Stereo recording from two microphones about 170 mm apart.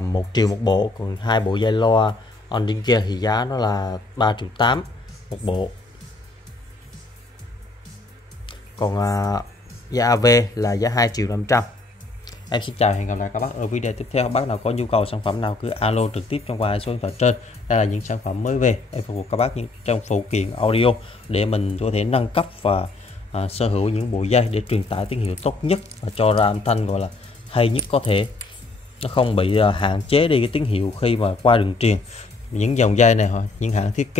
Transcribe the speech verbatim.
một triệu một bộ, còn hai bộ dây loa on trên kia thì giá nó là ba triệu tám một bộ. Còn uh, giá a vê là giá hai triệu năm trăm. Em xin chào, hẹn gặp lại các bác ở video tiếp theo. Các bác nào có nhu cầu sản phẩm nào cứ alo trực tiếp trong qua số điện thoại trên. Đây là những sản phẩm mới về để phục vụ các bác những trong phụ kiện audio để mình có thể nâng cấp và à, sở hữu những bộ dây để truyền tải tín hiệu tốt nhất và cho ra âm thanh gọi là hay nhất có thể. Nó không bị à, hạn chế đi cái tín hiệu khi mà qua đường truyền. Những dòng dây này những hãng thiết kế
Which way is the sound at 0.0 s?
25° left (ahead or behind).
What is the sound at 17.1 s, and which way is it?
A man's voice, 40° left (ahead or behind).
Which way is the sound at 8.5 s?
30° left (ahead or behind).